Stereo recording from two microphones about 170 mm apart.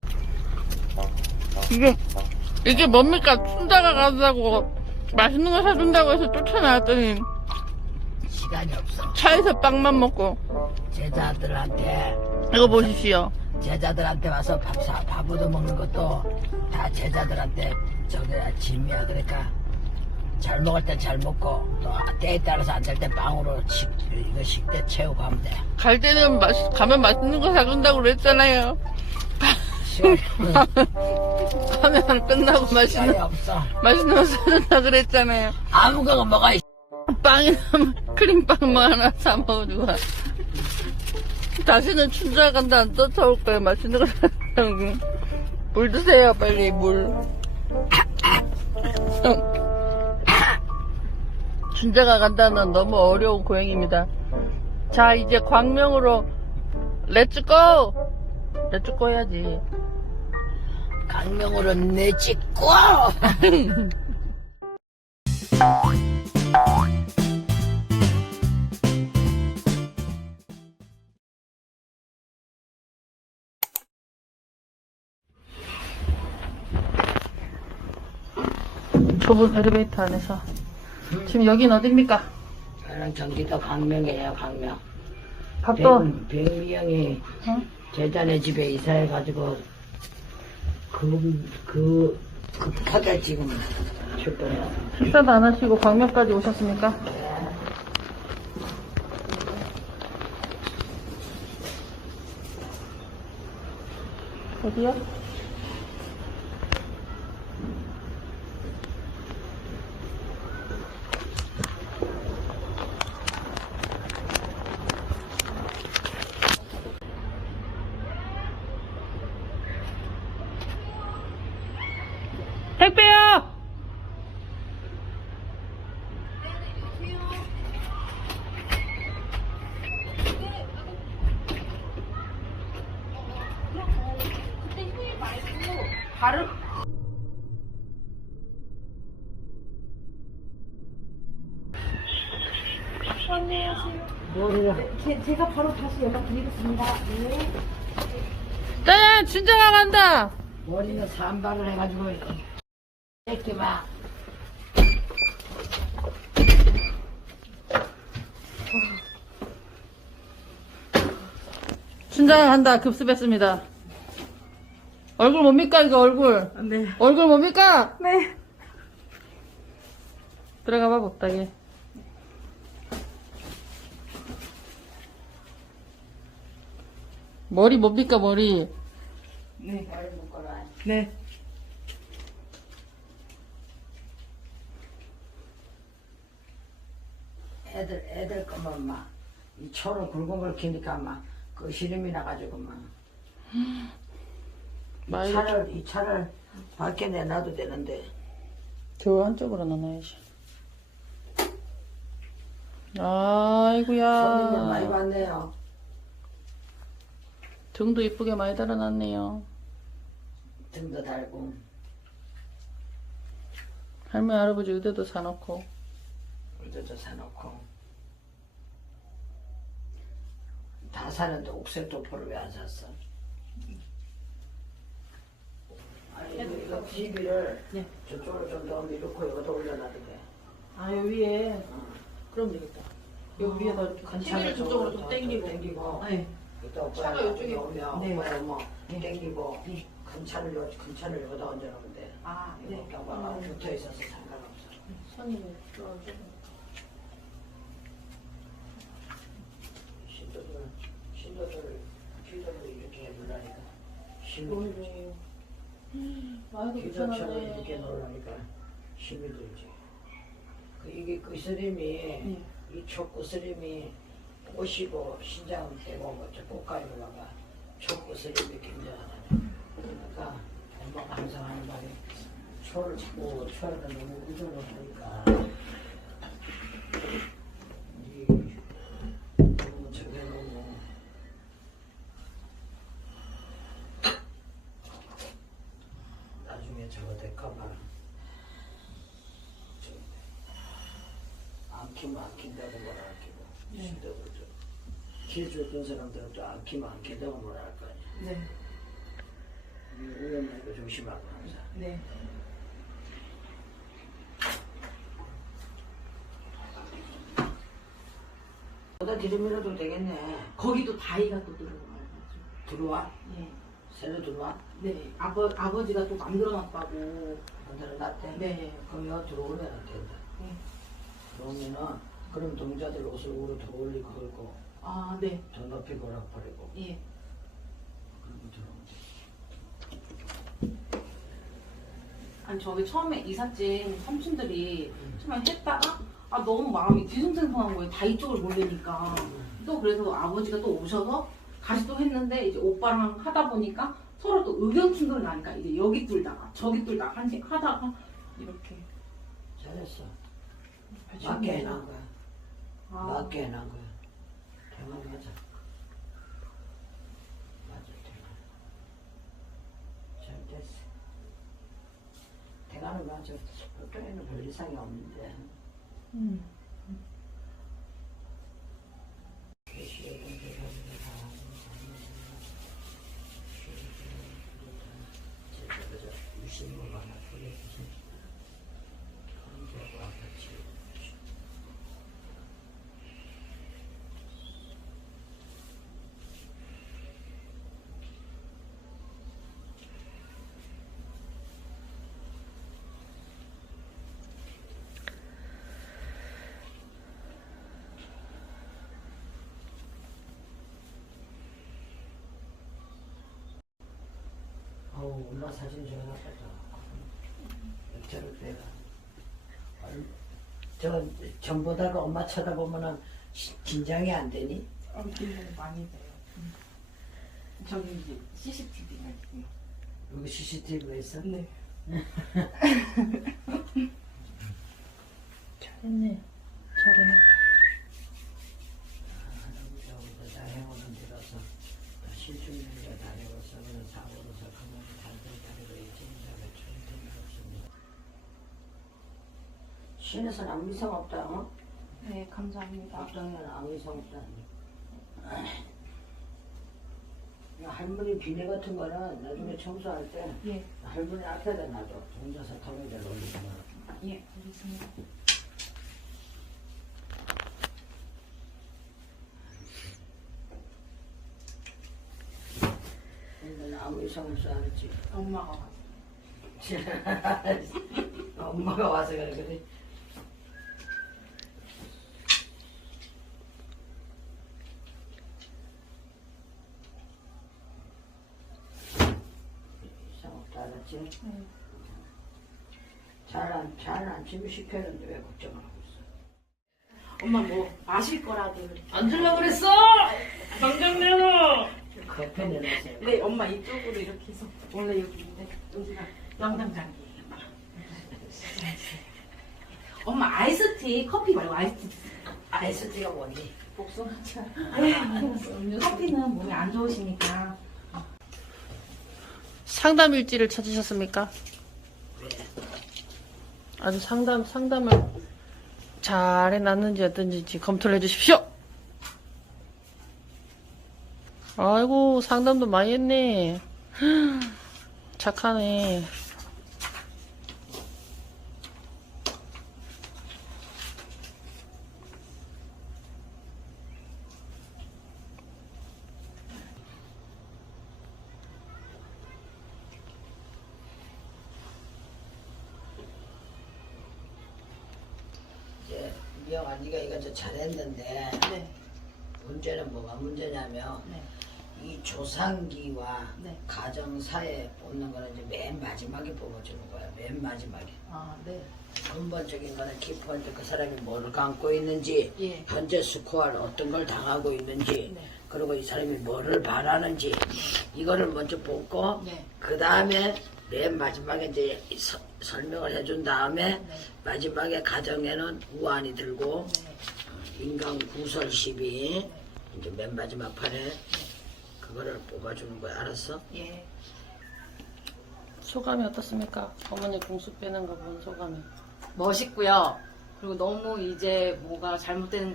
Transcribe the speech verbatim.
이게 이게 뭡니까? 순다가 가자고 맛있는 거 사준다고 해서 쫓아나왔더니 시간이 없어. 차에서 빵만 먹고. 제자들한테 이거 보십시오. 제자들한테 와서 밥 사, 밥 얻어 먹는 것도 다 제자들한테 저게 짐이야. 그러니까 잘 먹을 땐 잘 먹고 또 때에 따라서 안 될 땐 빵으로 식, 이거 식대 채우고 하면 돼. 갈 때는 맛, 가면 맛있는 거 사준다고 그랬잖아요. 가면 끝나고 맛있는 없어. 맛있는 거 사준다 그랬잖아요. 아무거나 먹어. 빵이나 크림빵 뭐 하나 사 먹어주고. 다시는 춘자 간다 안 쫓아올 거예요. 맛있는 거 사준다고. 물 드세요 빨리 물. 춘자가 간다는 너무 어려운 고행입니다. 자 이제 광명으로 렛츠고! 렛츠고 해야지. 광명으로 렛츠고! 좁은 엘리베이터 안에서 음. 지금 여긴 어딥니까? 저는 경기도 광명이에요. 광명. 밥도 백미 형이 응? 제자네 집에 이사해가지고 그, 그, 급하게 지금 출근해요. 식사도 안 하시고 광명까지 오셨습니까? 네. 어디요? 택배요! 바로 안녕하세요. 뭐래요? 제, 제가 바로 다시 연락드리겠습니다. 네. 짠! 진짜가 간다! 머리는 산발을 해가지고 이렇게 막 춘자가 간다. 급습했습니다. 얼굴 뭡니까 이거 얼굴? 네. 얼굴 뭡니까? 네. 들어가봐 복닥에. 머리 뭡니까 머리? 네. 머리 묶어라. 네. 애들 애들 거면 막 이 초를 굵은 걸 키니까 막 그 시름이 나가지고 막 이 차를 이 차를 밖에 내놔도 되는데 저 한쪽으로 넣어놔야지. 아이고야. 손님들 많이 왔네요. 등도 이쁘게 많이 달아놨네요. 등도 달고. 할머니 할아버지 의대도 사놓고. 의대도 사놓고. 다 사는데 옥색 도포를 왜 안 샀어? 아니 이거 티비를 네. 저쪽으로 좀 더 밀고 여기다 올려놔도 돼. 아 여기 위에. 어. 그럼 되겠다. 여기 어. 위에다 티비를 저쪽으로 좀 당기고. 당기고. 네. 차가 이쪽에 오면 네. 뭐 네. 땡기고 네. 큰 차를 요 큰 차를 여기다 얹어놓으면 돼. 아, 네. 여기다가 음. 붙어 있어서 상관없어. 네. 손님이 들어오죠. 신도들 신도들 귀도를 이렇게 해놓으라니까. 힘이 들지. 아이고 귀도처럼 이렇게 놓으라니까 힘이 들지. 그 이게 끝스림이 네. 이 촉 끝스림이 오시고 신장 떼고 뭐저 꽃가루로 와가 초구스림이 굉장하다네. 그러니까 엄마가 항상 하는 말이 초를 자꾸 초에다 너무 의존을 하니까 이 너무 저게 너무 나중에 저거 될까봐 안 키면 안 킨다고 뭐라 안 키고 신다고 키워줬던 사람들은 또 안 키면 안 킨다고 뭐라 할 거 아니야. 네. 위험하니까 조심하고 항상. 네. 거기다 들이밀어도 되겠네. 거기도 다이가 또 들어와요. 들어와? 네. 새로 들어와? 네. 아버, 아버지가 또 만들어놨다고. 만들어놨대? 네. 그럼 여기 들어오면 된다. 네. 들어오면은 그럼 동자들 옷을 우로 더 올리고 걸고. 아, 네. 더 높이 걸어버리고. 예. 그러면 들어오면 돼. 아니, 저기 처음에 이삿짐 삼촌들이 음. 처음에 했다가 아, 너무 마음이 뒤숭생숭한 거예요. 다 이쪽을 몰리니까. 음. 또 그래서 아버지가 또 오셔서 다시 또 했는데 이제 오빠랑 하다 보니까 서로 또 의견 충돌이 나니까 이제 여기 뚫다가 저기 뚫다가 한씩 하다가 이렇게. 잘했어. 맞게 해놓은 거야. 아. 맞게 해놓은 거야. 대만 맞아. 맞아, 대만. 잘 됐어. 대만은 맞아. 그때는 별 이상이 없는데. 음. 유신모가 하나 뿌려주세요. 경계와 같이 어우, 엄마 사진 전화했다. 저럴 때가. 저, 전보다가 엄마 쳐다보면은 긴장이 안 되니? 어, 긴장이 많이 돼요. 음. 저기 이제 씨씨티비가 있고요. 여기 씨씨티비가 있어? 네. 잘했네. 잘해놨다. 할아버지하고도 다 해오는 데라서 실중력이 다 해와서 그냥 사고로서 그만 달들 다리로 입진자가 처음 없습니다. 신에서는 아무 이상 없다, 어? 네, 감사합니다. 걱정에는 아무 이상 없다. 할머니 비닐 같은 거는 나중에 청소할 때 예. 할머니 앞에다 놔둬. 혼자서 턱에다 올리지 마. 예, 알겠습니다. 아무 이상 없어 알았지? 엄마가 와서. 엄마가 와서 그래. 이상 없다 알았지? 네. 잘 안, 잘 안 침입시켰는데 왜 걱정을 하고 있어? 엄마 뭐 마실 거라도 안 주려고 그랬어! 당장내놔! 커피 내놨어요. 네, 엄마 이쪽으로 이렇게 해서 원래 여기인데 여기가 영상장이에요. 엄마 아이스티 커피 말고 아이스티 드세요. 아이스티가 뭐니? 복숭아차. 커피는 몸에 안 좋으시니까. 상담 일지를 찾으셨습니까? 네. 아주 상담 상담을 잘 해놨는지 어떤지 검토를 해주십시오. 아이고 상담도 많이 했네. 착하네. 이제 미영아 네가 이거 좀 잘했는데 네. 문제는 뭐가 문제냐면 네. 이 조상기와 네. 가정사에 뽑는 거는 이제 맨 마지막에 뽑아주는 거야. 맨 마지막에. 아, 네. 근본적인 거는 기포할 때 그 사람이 뭘 갖고 있는지, 예. 현재 스코어를 어떤 걸 당하고 있는지, 네. 그리고 이 사람이 뭐를 바라는지, 네. 이거를 먼저 뽑고, 네. 그 다음에 맨 마지막에 이제 서, 설명을 해준 다음에, 네. 마지막에 가정에는 우환이 들고, 네. 인간 구설십이, 네. 이제 맨 마지막 판에, 네. 그거를 뽑아주는 거야. 알았어? 예. 소감이 어떻습니까? 어머니 공수 빼는 거 본 소감이? 멋있고요. 그리고 너무 이제 뭐가 잘못된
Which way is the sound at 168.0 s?
15° left (ahead or behind).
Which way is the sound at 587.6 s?
25° right (ahead or behind).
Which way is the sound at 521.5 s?
5° left (ahead or behind).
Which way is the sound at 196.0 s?
20° left (ahead or behind).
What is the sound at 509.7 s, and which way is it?
Speech, 5° left (ahead or behind).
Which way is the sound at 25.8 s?
20° right (ahead or behind).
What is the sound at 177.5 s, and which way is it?
Speech, 25° right (ahead or behind).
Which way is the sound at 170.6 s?
5° right (ahead or behind).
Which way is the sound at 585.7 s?
20° right (ahead or behind).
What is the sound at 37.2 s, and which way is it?
Speech, 15° right (ahead or behind).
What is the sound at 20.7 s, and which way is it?
Speech, 30° left (ahead or behind).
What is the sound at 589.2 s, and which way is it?
Speech, 20° left (ahead or behind).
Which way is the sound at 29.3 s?
10° right (ahead or behind).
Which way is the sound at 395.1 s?
10° left (ahead or behind).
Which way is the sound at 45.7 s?
15° right (ahead or behind).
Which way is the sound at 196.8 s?
5° right (ahead or behind).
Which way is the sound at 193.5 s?
5° left (ahead or behind).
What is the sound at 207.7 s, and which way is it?
Speech, centre (ahead or behind).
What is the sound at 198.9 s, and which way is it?
Speech, 20° right (ahead or behind).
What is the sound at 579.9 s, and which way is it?
Speech, 20° left (ahead or behind).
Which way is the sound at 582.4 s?
15° left (ahead or behind).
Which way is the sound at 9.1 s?
Centre (ahead or behind).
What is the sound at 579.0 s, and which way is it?
Speech, 40° left (ahead or behind).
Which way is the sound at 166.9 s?
20° right (ahead or behind).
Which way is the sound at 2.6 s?
Centre (ahead or behind).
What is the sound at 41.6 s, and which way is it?
Speech, 15° right (ahead or behind).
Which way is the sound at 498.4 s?
Centre (ahead or behind).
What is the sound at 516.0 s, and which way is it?
Speech, centre (ahead or behind).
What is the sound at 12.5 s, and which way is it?
A woman's voice, centre (ahead or behind).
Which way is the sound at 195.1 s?
Centre (ahead or behind).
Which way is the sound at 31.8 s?
20° right (ahead or behind).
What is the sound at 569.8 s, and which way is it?
Speech, 25° left (ahead or behind).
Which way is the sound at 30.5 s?
10° right (ahead or behind).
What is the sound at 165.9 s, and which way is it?
Speech, 15° right (ahead or behind).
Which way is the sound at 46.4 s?
35° right (ahead or behind).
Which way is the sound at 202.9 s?
Centre (ahead or behind).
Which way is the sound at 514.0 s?
25° left (ahead or behind).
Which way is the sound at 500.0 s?
Centre (ahead or behind).